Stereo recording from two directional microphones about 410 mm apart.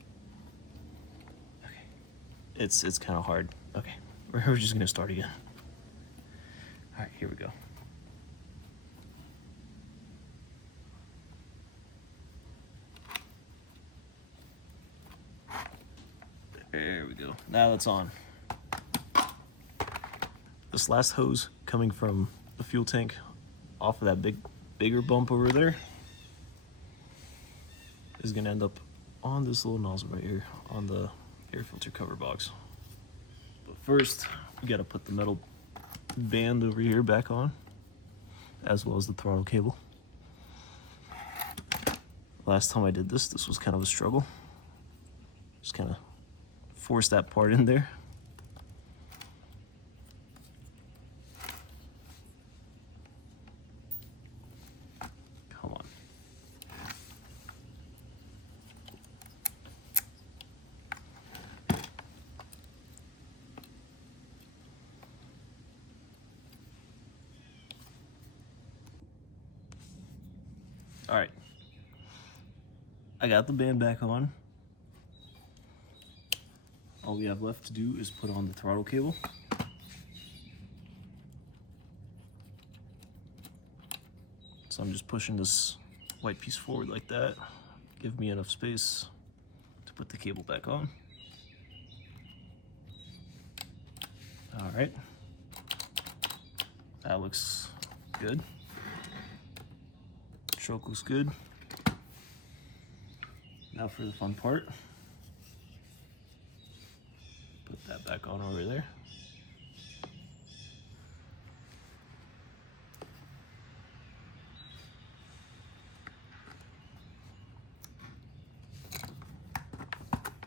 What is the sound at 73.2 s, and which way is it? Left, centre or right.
Speech, centre.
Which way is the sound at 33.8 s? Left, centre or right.
Centre.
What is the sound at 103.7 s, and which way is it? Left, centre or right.
Speech, left.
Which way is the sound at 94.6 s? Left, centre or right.
Left.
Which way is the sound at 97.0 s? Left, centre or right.
Centre.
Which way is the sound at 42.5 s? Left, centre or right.
Centre.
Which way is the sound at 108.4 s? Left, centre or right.
Centre.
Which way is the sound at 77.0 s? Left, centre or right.
Left.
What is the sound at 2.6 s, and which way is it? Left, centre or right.
Speech, centre.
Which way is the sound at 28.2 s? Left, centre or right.
Centre.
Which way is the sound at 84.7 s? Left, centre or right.
Centre.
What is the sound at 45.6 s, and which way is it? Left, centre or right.
Speech, centre.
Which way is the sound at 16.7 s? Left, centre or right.
Left.